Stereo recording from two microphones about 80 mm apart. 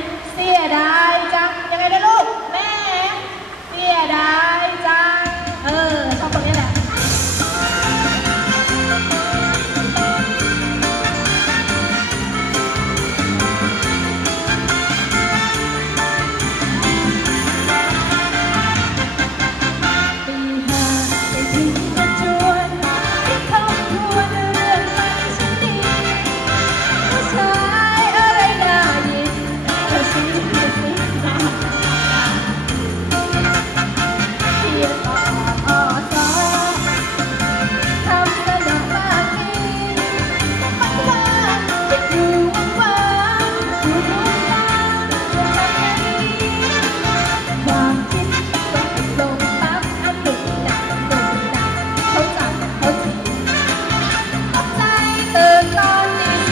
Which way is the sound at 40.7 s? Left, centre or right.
Right.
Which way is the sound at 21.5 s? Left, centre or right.
Right.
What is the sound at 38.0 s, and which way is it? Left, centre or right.
Music, right.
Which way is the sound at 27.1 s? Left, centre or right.
Right.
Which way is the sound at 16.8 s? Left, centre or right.
Right.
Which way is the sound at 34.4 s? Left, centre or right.
Right.